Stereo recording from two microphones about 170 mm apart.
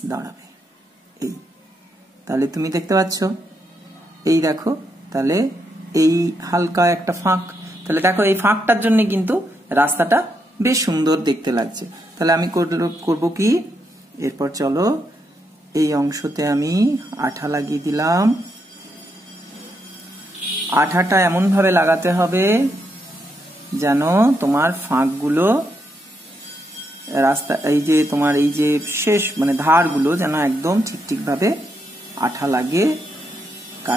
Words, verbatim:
দাঁড়াবে। এই তাহলে তুমি দেখতে পাচ্ছ, এই দেখো, তাহলে এই হালকা একটা ফাঁক, তাহলে দেখো এই ফাঁকটার জন্য কিন্তু রাস্তাটা বেশ সুন্দর দেখতে লাগছে। তাহলে আমি করব কি, এরপর চলো এই অংশতে আমি আঠা লাগিয়ে দিলাম। আঠাটা এমন ভাবে লাগাতে হবে যেন তোমার ফাঁকগুলো রাস্তা, এই যে তোমার এই যে শেষ মানে ধারগুলো যেন একদম ঠিক ঠিক ভাবে আঠা লাগে।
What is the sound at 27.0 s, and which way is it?
Speech, 15° right (ahead or behind).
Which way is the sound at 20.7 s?
15° right (ahead or behind).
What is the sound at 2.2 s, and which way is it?
A woman's voice, 20° right (ahead or behind).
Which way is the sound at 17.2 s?
20° right (ahead or behind).